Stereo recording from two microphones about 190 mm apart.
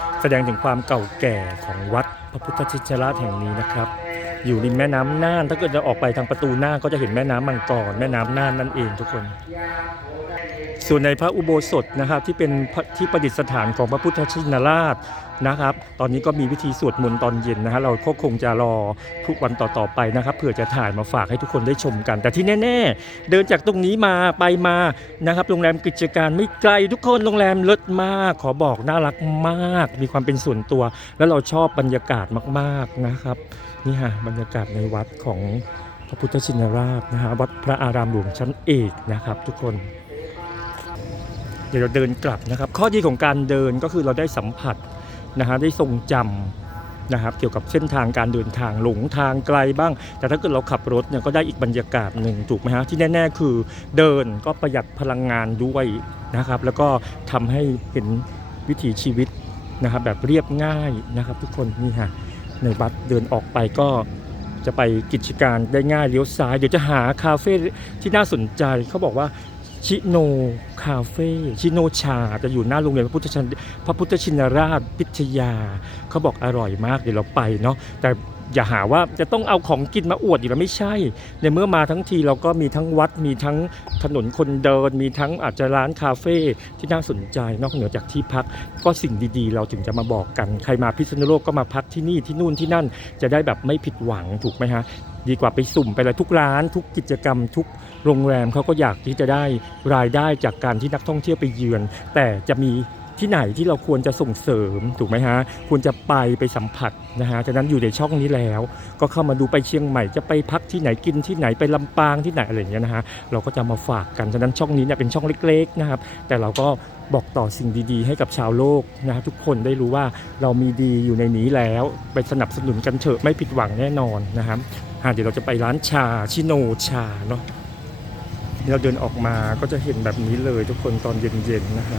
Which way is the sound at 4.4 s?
5° left (ahead or behind).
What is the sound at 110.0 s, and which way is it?
Speech, 10° left (ahead or behind).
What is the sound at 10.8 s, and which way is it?
Speech, centre (ahead or behind).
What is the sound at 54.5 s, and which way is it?
Speech, 10° left (ahead or behind).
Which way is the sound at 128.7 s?
5° right (ahead or behind).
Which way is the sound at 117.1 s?
15° left (ahead or behind).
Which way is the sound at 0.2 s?
5° left (ahead or behind).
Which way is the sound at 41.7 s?
Centre (ahead or behind).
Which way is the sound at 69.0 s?
10° right (ahead or behind).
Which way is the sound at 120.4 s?
20° left (ahead or behind).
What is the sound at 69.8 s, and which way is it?
Speech, 5° left (ahead or behind).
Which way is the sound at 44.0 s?
Centre (ahead or behind).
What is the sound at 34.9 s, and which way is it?
A man's voice, 15° left (ahead or behind).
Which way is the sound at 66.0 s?
5° left (ahead or behind).